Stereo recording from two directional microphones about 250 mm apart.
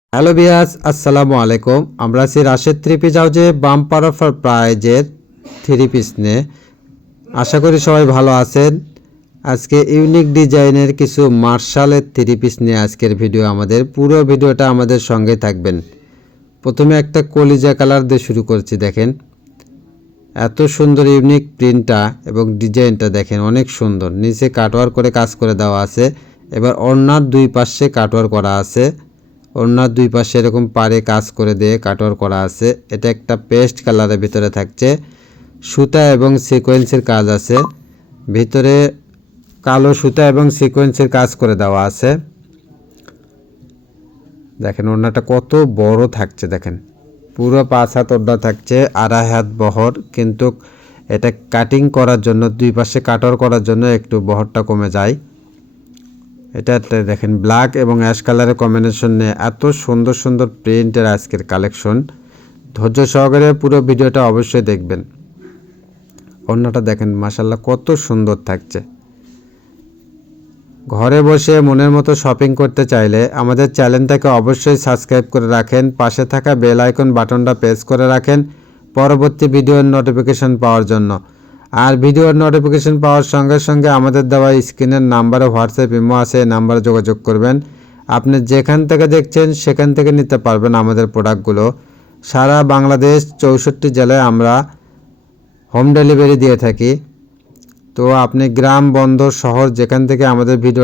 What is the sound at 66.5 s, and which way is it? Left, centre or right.
Speech, centre.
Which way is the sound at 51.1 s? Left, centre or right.
Centre.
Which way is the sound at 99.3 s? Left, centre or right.
Centre.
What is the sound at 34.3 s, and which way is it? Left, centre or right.
A man's voice, centre.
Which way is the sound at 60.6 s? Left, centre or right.
Centre.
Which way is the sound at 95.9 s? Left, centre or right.
Centre.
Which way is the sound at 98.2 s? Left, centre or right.
Centre.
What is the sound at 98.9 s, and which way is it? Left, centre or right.
Speech, centre.